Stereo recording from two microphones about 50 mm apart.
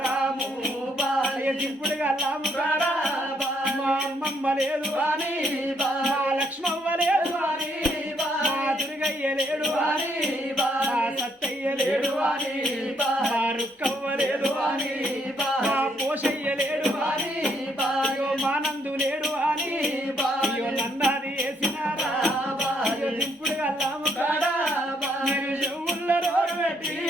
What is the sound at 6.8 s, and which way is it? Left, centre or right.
Speech, right.